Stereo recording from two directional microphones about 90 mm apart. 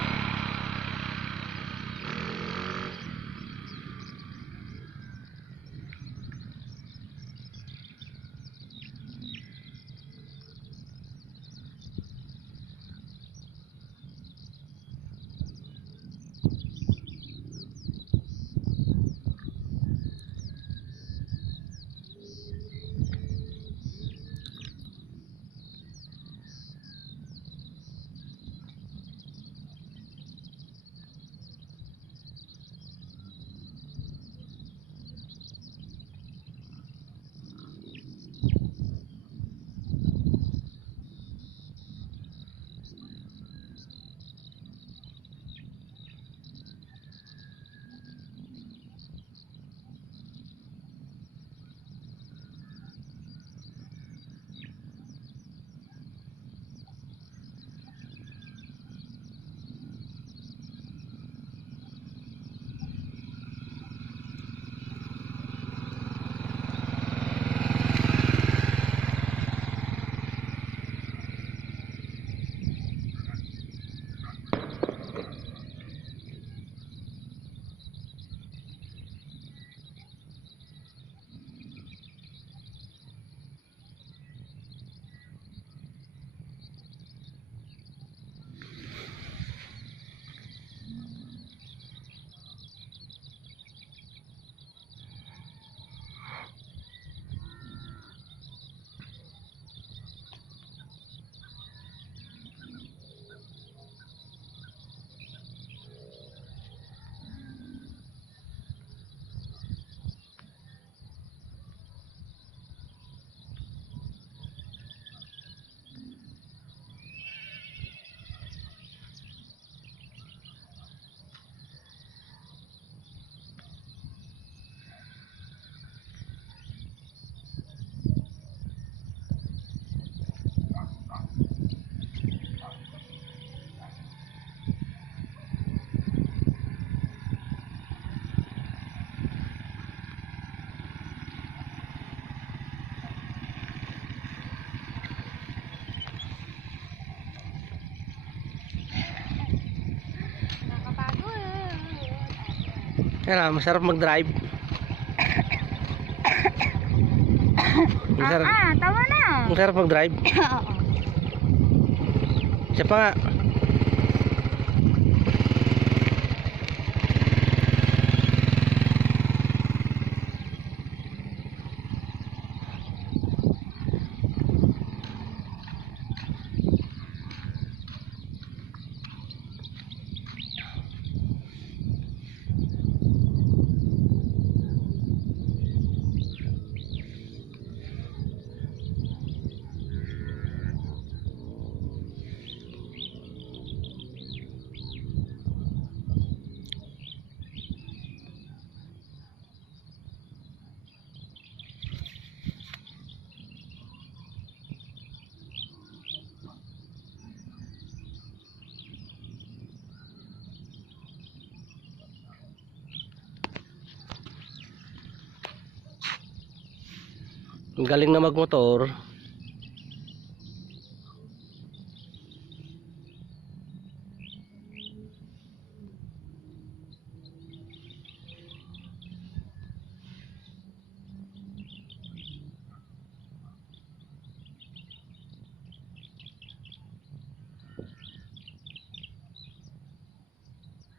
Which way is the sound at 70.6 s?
5° left (ahead or behind).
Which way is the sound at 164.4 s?
25° right (ahead or behind).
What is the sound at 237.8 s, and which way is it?
Bird, 5° left (ahead or behind).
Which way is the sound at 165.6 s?
5° right (ahead or behind).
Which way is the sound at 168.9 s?
20° left (ahead or behind).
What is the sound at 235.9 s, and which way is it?
Chirp, centre (ahead or behind).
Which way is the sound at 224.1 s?
5° left (ahead or behind).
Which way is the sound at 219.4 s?
10° left (ahead or behind).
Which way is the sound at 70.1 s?
Centre (ahead or behind).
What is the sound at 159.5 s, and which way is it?
Speech, 20° right (ahead or behind).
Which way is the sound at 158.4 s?
25° left (ahead or behind).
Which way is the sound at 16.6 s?
40° left (ahead or behind).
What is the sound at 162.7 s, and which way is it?
Speech, 15° right (ahead or behind).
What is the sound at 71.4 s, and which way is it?
Music, 25° left (ahead or behind).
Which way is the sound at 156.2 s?
25° left (ahead or behind).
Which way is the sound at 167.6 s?
25° right (ahead or behind).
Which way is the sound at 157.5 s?
20° left (ahead or behind).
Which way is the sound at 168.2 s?
5° left (ahead or behind).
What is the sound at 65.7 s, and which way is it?
Vehicle, 20° left (ahead or behind).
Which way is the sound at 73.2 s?
5° right (ahead or behind).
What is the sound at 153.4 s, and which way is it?
Speech, 25° right (ahead or behind).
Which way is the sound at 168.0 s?
15° right (ahead or behind).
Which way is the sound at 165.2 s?
5° right (ahead or behind).